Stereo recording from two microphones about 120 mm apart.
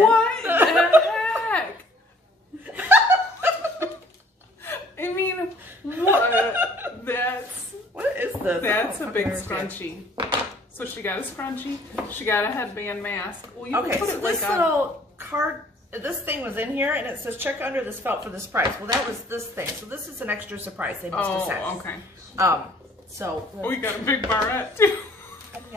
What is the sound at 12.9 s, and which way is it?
Speech, 20° left (ahead or behind).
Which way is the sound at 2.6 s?
15° right (ahead or behind).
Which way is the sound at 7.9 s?
15° right (ahead or behind).